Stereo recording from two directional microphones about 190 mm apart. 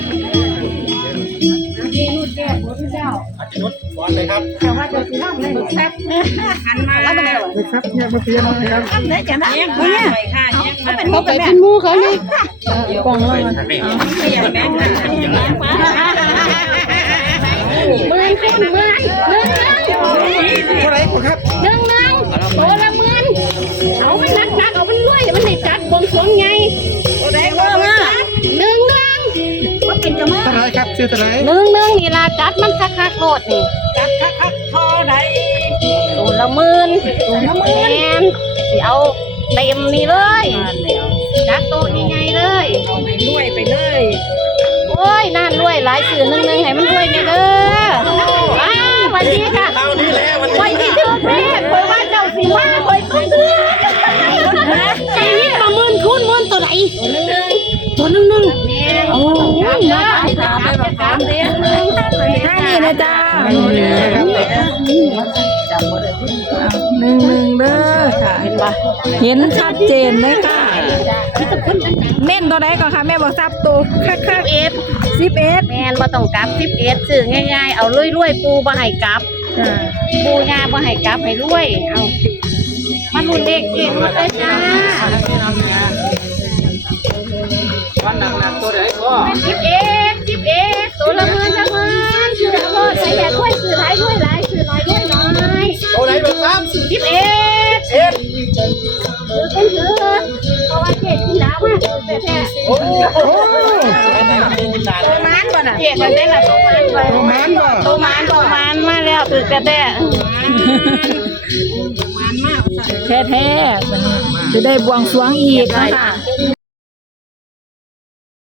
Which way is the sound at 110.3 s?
40° right (ahead or behind).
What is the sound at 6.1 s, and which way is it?
Speech, 40° left (ahead or behind).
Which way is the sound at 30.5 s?
55° right (ahead or behind).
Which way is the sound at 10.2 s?
50° right (ahead or behind).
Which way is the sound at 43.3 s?
40° right (ahead or behind).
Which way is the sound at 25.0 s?
45° right (ahead or behind).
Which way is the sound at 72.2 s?
35° right (ahead or behind).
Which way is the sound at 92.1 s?
20° left (ahead or behind).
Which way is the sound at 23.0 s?
45° right (ahead or behind).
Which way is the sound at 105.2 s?
55° right (ahead or behind).